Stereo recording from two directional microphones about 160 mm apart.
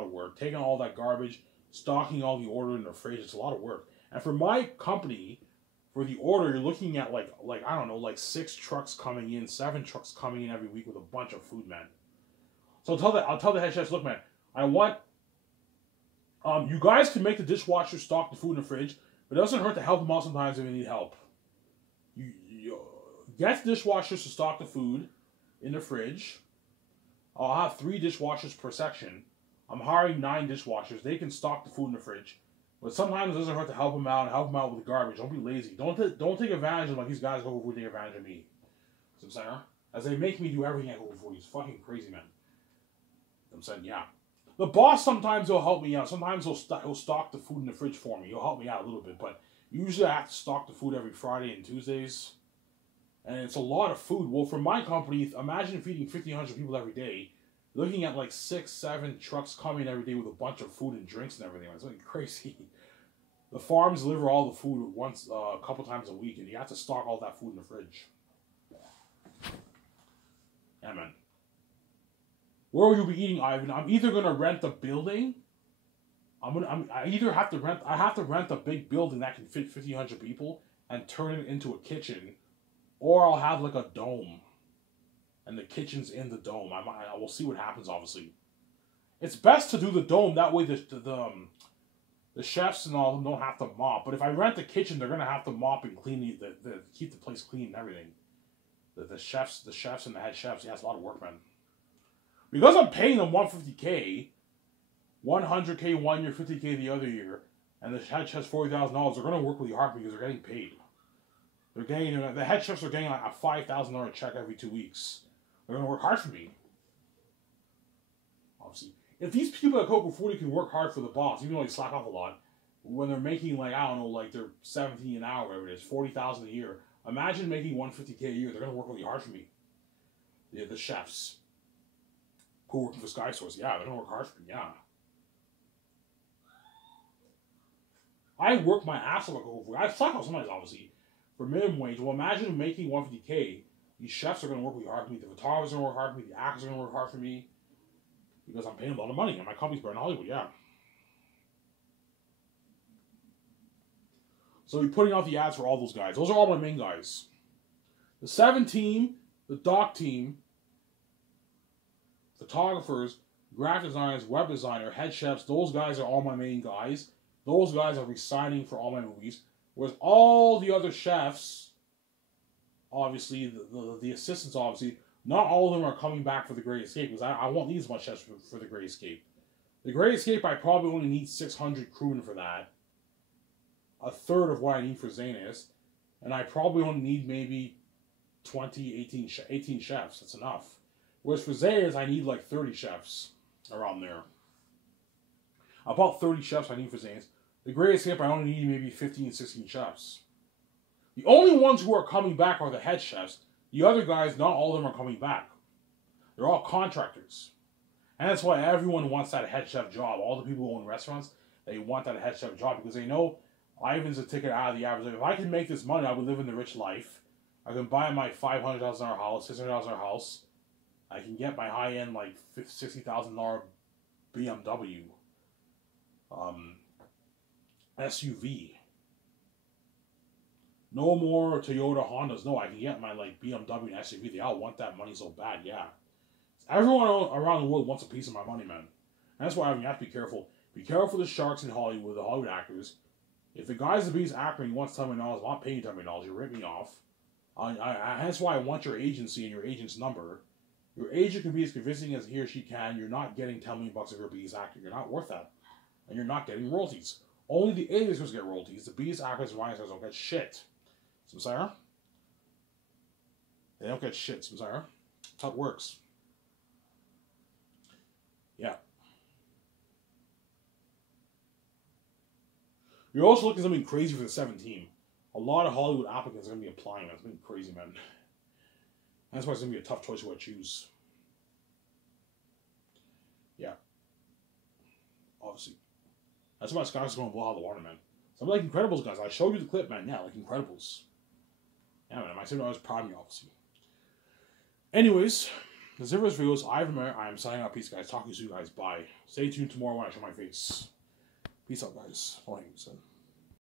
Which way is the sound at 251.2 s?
40° left (ahead or behind).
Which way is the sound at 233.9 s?
35° left (ahead or behind).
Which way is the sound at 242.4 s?
40° left (ahead or behind).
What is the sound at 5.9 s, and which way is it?
Speech, 25° left (ahead or behind).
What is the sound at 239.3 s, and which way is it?
Speech, 40° left (ahead or behind).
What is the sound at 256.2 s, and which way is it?
Speech, 35° left (ahead or behind).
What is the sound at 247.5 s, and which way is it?
Speech, 40° left (ahead or behind).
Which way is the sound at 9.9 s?
10° left (ahead or behind).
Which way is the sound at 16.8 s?
25° left (ahead or behind).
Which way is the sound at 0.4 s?
25° left (ahead or behind).